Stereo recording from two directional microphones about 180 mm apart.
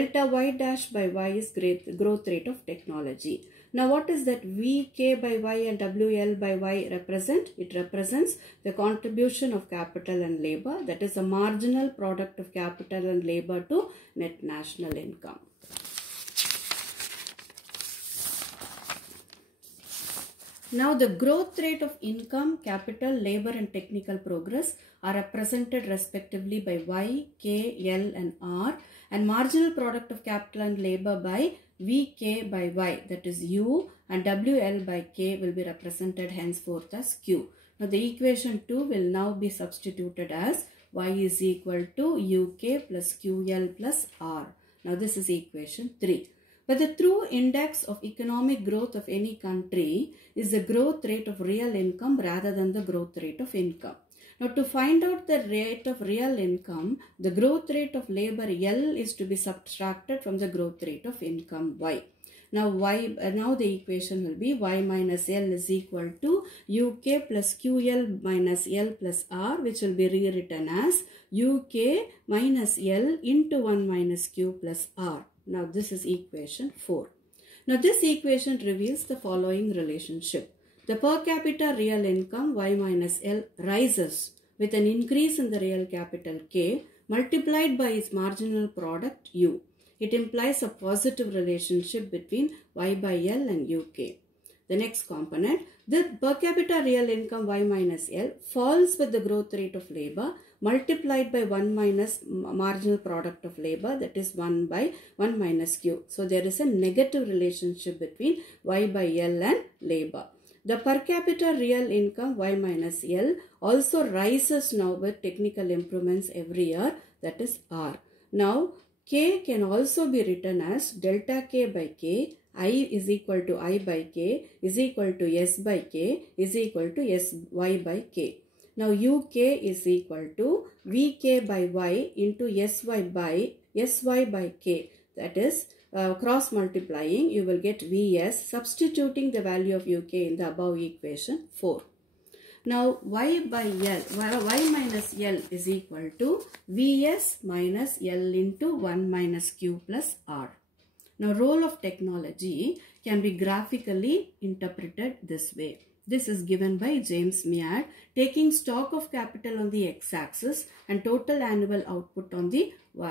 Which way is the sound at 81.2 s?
50° left (ahead or behind).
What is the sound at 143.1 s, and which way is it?
Speech, 55° left (ahead or behind).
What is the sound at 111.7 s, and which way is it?
Speech, 45° left (ahead or behind).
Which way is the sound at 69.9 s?
45° left (ahead or behind).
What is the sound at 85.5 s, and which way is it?
Speech, 45° left (ahead or behind).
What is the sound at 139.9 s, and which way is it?
Speech, 40° left (ahead or behind).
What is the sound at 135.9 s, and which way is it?
Speech, 40° left (ahead or behind).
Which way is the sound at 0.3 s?
45° left (ahead or behind).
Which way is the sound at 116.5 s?
45° left (ahead or behind).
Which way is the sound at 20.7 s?
50° left (ahead or behind).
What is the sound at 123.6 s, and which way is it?
Speech, 45° left (ahead or behind).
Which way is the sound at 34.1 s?
50° left (ahead or behind).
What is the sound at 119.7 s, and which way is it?
Speech, 40° left (ahead or behind).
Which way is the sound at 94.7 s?
40° left (ahead or behind).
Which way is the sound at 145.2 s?
60° left (ahead or behind).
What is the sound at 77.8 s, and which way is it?
Speech, 45° left (ahead or behind).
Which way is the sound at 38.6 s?
45° left (ahead or behind).